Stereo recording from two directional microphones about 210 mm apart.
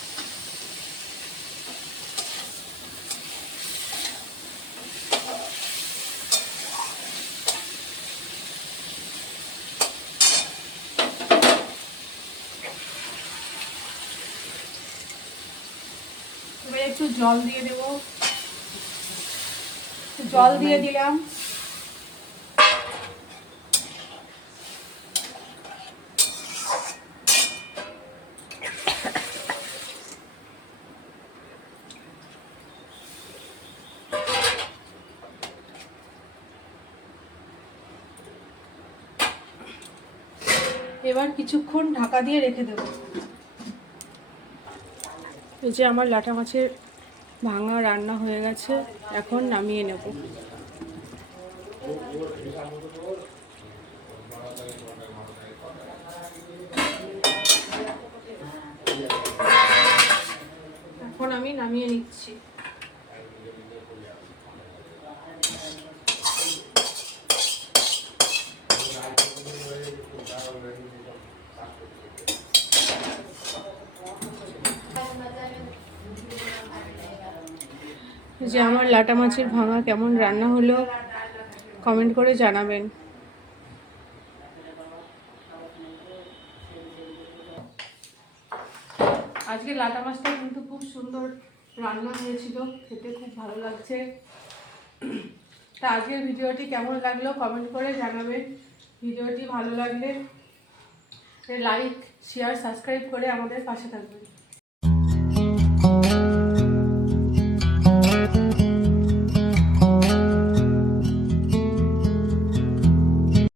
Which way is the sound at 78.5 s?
30° right (ahead or behind).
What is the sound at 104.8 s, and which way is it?
Music, centre (ahead or behind).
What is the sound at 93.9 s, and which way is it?
A woman's voice, 10° left (ahead or behind).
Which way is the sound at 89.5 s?
5° left (ahead or behind).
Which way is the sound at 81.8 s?
25° right (ahead or behind).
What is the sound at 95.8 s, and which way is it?
A woman's voice, 15° left (ahead or behind).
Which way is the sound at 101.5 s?
15° left (ahead or behind).